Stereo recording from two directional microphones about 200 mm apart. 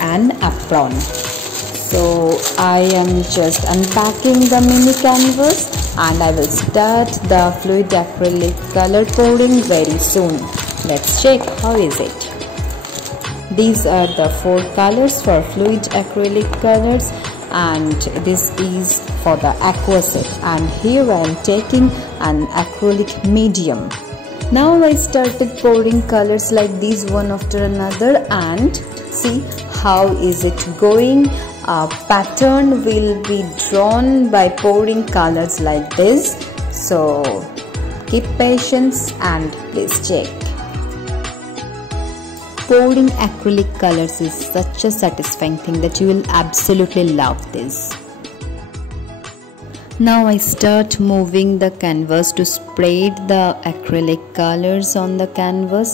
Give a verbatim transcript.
and apron. So I am just unpacking the mini canvas and I will start the fluid acrylic color pouring very soon. Let's check how is it. These are the four colors for fluid acrylic colors, and this is for the aqua set, and here I am taking an acrylic medium. Now I started pouring colors like these one after another, and see how is it going. A pattern will be drawn by pouring colors like this. So keep patience and please check. Pouring acrylic colors is such a satisfying thing that you will absolutely love this. Now I start moving the canvas to spread the acrylic colors on the canvas.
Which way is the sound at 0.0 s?
30° left (ahead or behind).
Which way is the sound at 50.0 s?
45° left (ahead or behind).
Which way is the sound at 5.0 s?
20° left (ahead or behind).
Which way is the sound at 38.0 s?
20° left (ahead or behind).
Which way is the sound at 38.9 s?
Centre (ahead or behind).